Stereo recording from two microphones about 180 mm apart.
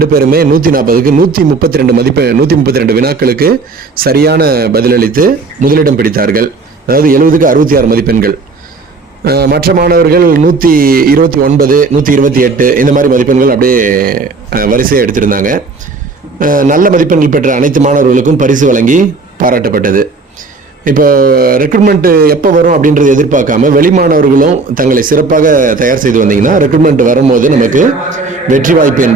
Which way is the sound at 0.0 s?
55° right (ahead or behind).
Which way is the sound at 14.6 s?
50° right (ahead or behind).